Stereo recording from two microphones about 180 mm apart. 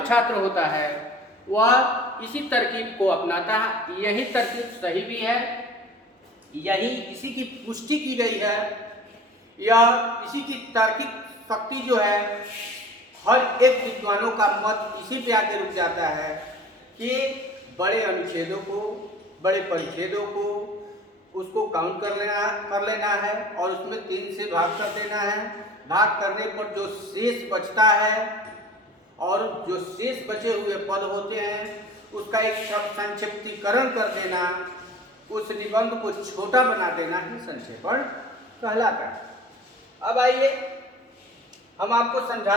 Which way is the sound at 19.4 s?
20° right (ahead or behind).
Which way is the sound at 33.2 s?
20° right (ahead or behind).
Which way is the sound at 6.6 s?
10° right (ahead or behind).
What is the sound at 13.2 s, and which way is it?
A man's voice, 20° right (ahead or behind).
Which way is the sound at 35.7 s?
20° right (ahead or behind).